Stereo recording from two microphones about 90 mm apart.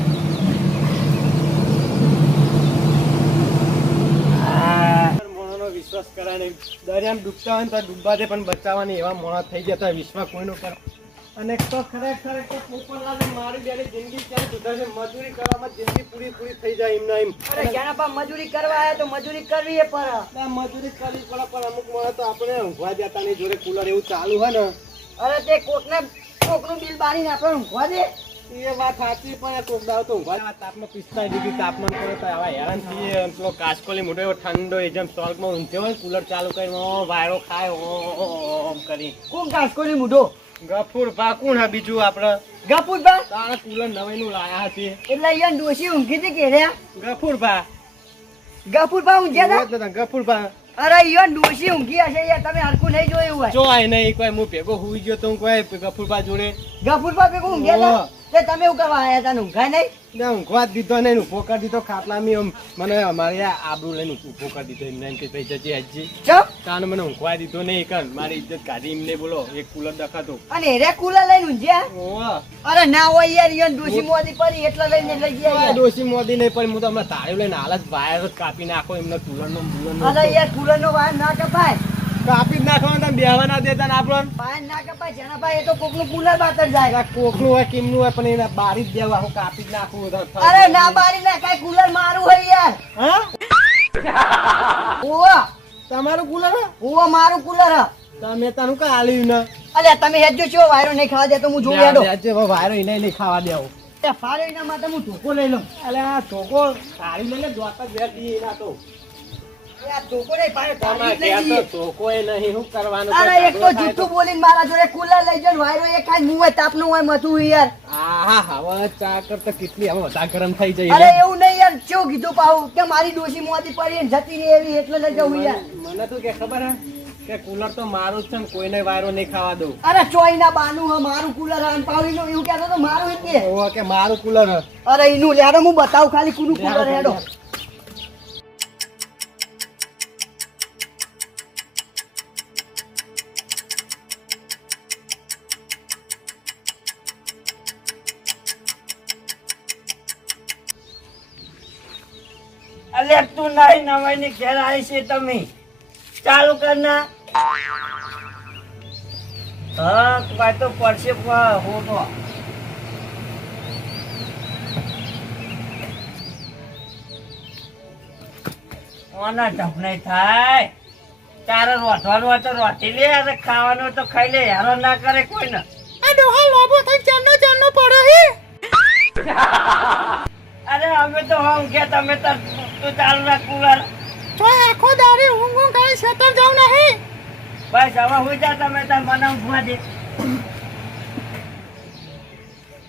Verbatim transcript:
વિશ્વાસ કરાય નહીં. દરિયામાં ડૂબતા હોય ને તો ડૂબવા દે પણ બચાવવાની એવા મોણા થઈ જતા. વિશ્વાસ કોઈનો કરો. અને તો ખરેખર પોપટલાલ મારી બેની જિંદગી ક્યાં સુધરશે? મજૂરી કરવામાં જિંદગી પૂરી પૂરી થઈ જાય એમ ના એમ. અરે જ્યાં બા મજૂરી કરવા આવ્યા તો મજૂરી કરવી એ પર મજૂરી કરવી પડે પણ અમુક મોણા તો આપણે ઊંઘવા જતા નહીં. જોડે કુલર એવું ચાલુ હોય ને. અરે તે કોકને કોકનું બિલ બારીને આપણે ઊંઘવા દે એ વાત સાચી પણ કોક દાવ તો ઊંઘવા તાપમાં પિસ્તાળીસ ડિગ્રી તાપમાન કરે તો આવા હેરાન થઈએ. પેલો કાચકોલી મોટો એવો ઠંડો એ જેમ સોલ્ટમાં ઊંઘ્યો હોય કુલર ચાલુ કરીને વાયરો ખાય ઓમ કરી. કોણ કાચકોલી મોટો? ગફુરભા. કોણ હા બીજું આપડે? ગફુરભા તારા કુલર નવાઈનું લાયા છે એટલે અહીંયા ડોશી ઊંઘી હતી કે રે? ગફુરભા. ગફુરભા ઊંઘ્યા હતા? ગફુરભા. અરે યો ડોશી ઊંઘી હશે યાર. તમે હરકું નહીં જોયું હોય? જોય નહીં કોઈ. હું ભેગો હુઈ ગયો તો હું કોઈ ગફુરભા જોડે. ગફુરભા ભેગો ઊંઘ્યા હતા? તમે એવું કરવા આવ્યા હતા? ઊંઘાય નહીં? ઊંઘવા જ દીધો નહીં. ઉભો કરી દીધો ખાટલામાં. મને અમારે આબરૂ લઈને ઉભો કરી દીધો એમને કે ભાઈ જજે હજી તાને મને ઊંઘવા દીધો નહીં. કર મારી ઇજ્જત કાઢી એમને. બોલો એક કુલર દખાતો અને રે કુલર લઈને ઊંઘ્યા? અરે ના હોય યાર. યો ડોશી મોદી પડી એટલે લઈને લઈ ગયા. ડોશી મોદી નહીં પડી. હું તો હમણાં તાળ્યું લઈને હાલત વાયર જ કાપી નાખો એમને કુલર નો કુલર. અરે યાર કુલર નો વાયર ના કપાય. કાપી જ નાખવા બેહવા ના દેતા ને આપડે વાયર ના કપાય. જેના ભાઈ એ તો કોક નું કુલર બાતર જાય. કોક નું હોય કેમનું હોય પણ એના બારી જ દેવા. હું કાપી જ નાખું. અરે ના બારી ના કઈ કુલર મારું હોય યાર. હા ઓવા તમારું કુલર? ઓવા મારું કુલર. તમે તારું કઈ આલ્યું ને? અલ્યા તમે હેજો છો વાયરો નહીં ખાવા દે તો હું જોઈ હેડો. હેજો વાયરો એને નહીં ખાવા દેવો. તે ફારે એના માટે હું ધોકો લઈ લઉં. અલ્યા ધોકો સારી લઈને દોતા જ બેઠી એના તો. યાર ધોકો નહીં પાડે. તમારે ત્યાં તો ધોકો એ નહીં. શું કરવાનું? અરે એક તો જૂઠું બોલીને મારા જોડે કુલર લઈ જાય વાયરો એ કાઈ મું હોય તાપનું હોય મથું યાર. હા હા હવે ચા કરતા કેટલી હવે વધારે ગરમ થઈ જાય. અરે એવું નહીં યાર. કેવું કીધું પાહું કે મારી ડોશી મોતી પડી જતી રહી એવી એટલે લઈ જવું યાર. મને તો કે ખબર હે કે કુલર તો મારું જ છે ને કોઈને વાયરો નહીં ખાવા દઉં. અરે ચોઈના બાનું હ મારું કુલર હે. પાવડી નું એવું કહેતો તો મારું જ કે. ઓ કે મારું કુલર હે. અરે એનું લેડો હું બતાવું ખાલી કુનું કુલર હેડો. અલે તું નહીં નવાઈ ની ઘેર આવી છે તમે ચાલુ કરના. હા ભાઈ તો પડશે હો તો. ઓના ઢપનાઈ થાય. તારે રોધવાનું હોય તો રોધી લે અને ખાવાનું હોય તો ખાઈ લે. હેરો ના કરે કોઈ ને. આ ડોહા લોબો થઈ ચાનો ચાનો પડે હે. અરે અમે તો હું કે તમે તો તું ચાલુ રાખ કુલર. તો આખો દાડી ઊંઘ ઊંઘ કરી શેતર જાવ નહીં. બસ હવે હોઈ જા તમે. તાર મને ઊંઘવા દે.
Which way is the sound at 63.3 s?
25° left (ahead or behind).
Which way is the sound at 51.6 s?
15° left (ahead or behind).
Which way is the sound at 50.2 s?
40° left (ahead or behind).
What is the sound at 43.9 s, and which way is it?
Speech, 70° left (ahead or behind).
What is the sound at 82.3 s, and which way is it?
Speech, 45° left (ahead or behind).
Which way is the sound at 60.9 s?
30° left (ahead or behind).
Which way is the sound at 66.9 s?
30° left (ahead or behind).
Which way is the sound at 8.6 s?
35° right (ahead or behind).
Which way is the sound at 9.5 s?
50° right (ahead or behind).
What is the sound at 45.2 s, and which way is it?
Speech, 10° left (ahead or behind).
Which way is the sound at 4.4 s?
5° left (ahead or behind).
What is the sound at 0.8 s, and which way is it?
Vehicle, 20° left (ahead or behind).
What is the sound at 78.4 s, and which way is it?
Speech, 35° left (ahead or behind).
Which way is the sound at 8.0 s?
10° right (ahead or behind).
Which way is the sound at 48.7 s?
10° left (ahead or behind).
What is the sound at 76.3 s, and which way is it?
Speech, 45° left (ahead or behind).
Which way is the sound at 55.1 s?
40° left (ahead or behind).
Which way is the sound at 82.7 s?
30° left (ahead or behind).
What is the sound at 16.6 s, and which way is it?
Speech, 35° right (ahead or behind).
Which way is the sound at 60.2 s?
40° left (ahead or behind).